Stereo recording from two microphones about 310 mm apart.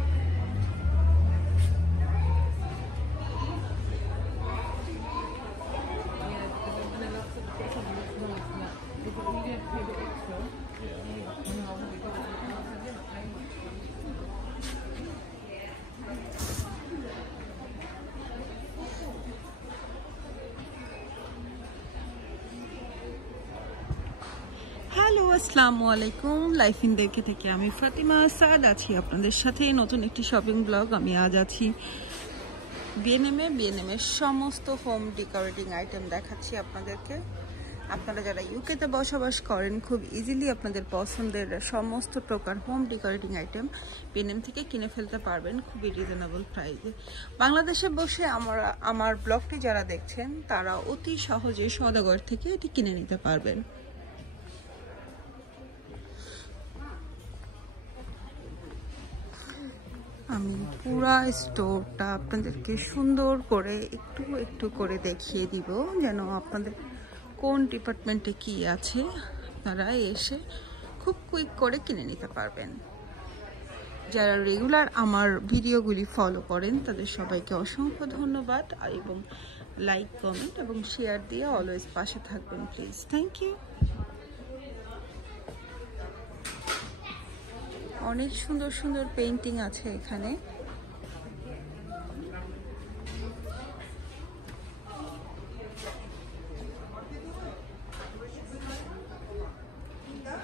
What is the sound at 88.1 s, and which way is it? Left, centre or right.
A woman's voice, centre.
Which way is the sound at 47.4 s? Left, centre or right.
Centre.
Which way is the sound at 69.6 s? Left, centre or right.
Centre.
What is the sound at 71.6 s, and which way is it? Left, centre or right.
Speech, centre.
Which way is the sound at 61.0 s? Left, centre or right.
Centre.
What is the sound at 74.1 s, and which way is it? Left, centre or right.
Speech, centre.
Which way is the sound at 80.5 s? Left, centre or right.
Centre.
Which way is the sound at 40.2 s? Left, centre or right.
Centre.